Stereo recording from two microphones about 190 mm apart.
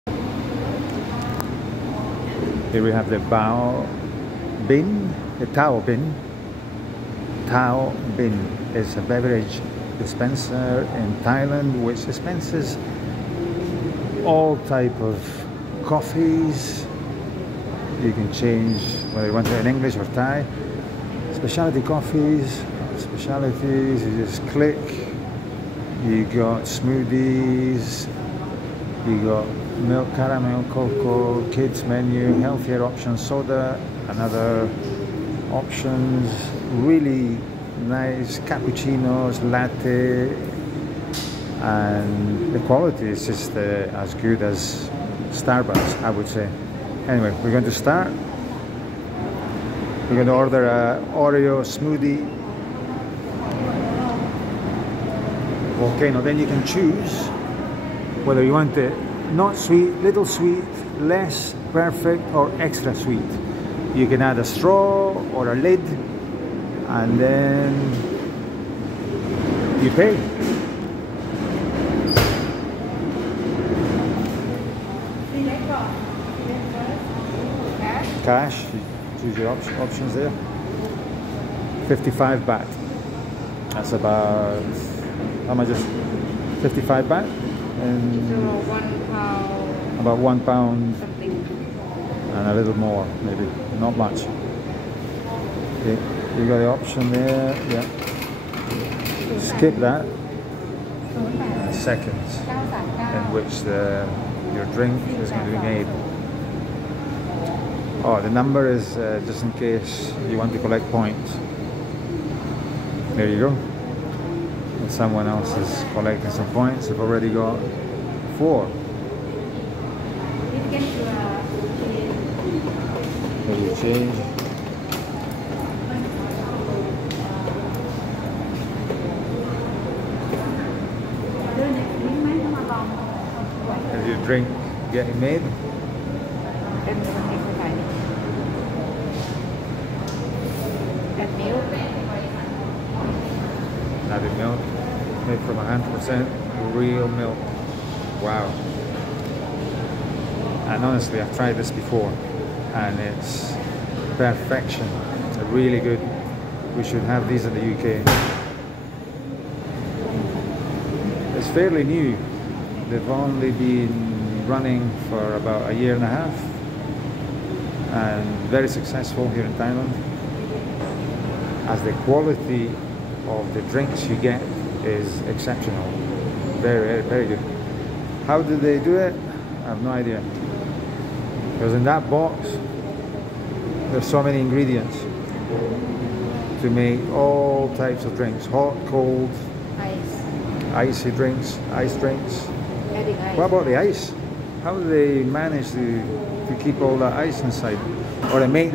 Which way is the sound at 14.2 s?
5° right (ahead or behind).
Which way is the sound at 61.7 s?
10° right (ahead or behind).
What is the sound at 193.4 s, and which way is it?
Speech, centre (ahead or behind).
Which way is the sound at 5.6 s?
5° right (ahead or behind).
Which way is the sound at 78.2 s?
15° right (ahead or behind).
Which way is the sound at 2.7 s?
10° right (ahead or behind).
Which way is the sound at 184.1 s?
Centre (ahead or behind).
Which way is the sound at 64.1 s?
Centre (ahead or behind).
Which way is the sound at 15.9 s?
5° right (ahead or behind).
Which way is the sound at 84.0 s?
20° right (ahead or behind).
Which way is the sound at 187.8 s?
Centre (ahead or behind).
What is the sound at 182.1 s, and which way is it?
Speech, 5° right (ahead or behind).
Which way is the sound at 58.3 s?
10° right (ahead or behind).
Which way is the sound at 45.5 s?
15° right (ahead or behind).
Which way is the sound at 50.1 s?
5° right (ahead or behind).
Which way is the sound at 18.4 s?
5° right (ahead or behind).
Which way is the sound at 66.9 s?
20° right (ahead or behind).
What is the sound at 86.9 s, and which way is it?
Speech, 10° right (ahead or behind).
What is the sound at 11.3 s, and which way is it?
Speech, 5° right (ahead or behind).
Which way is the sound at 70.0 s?
5° right (ahead or behind).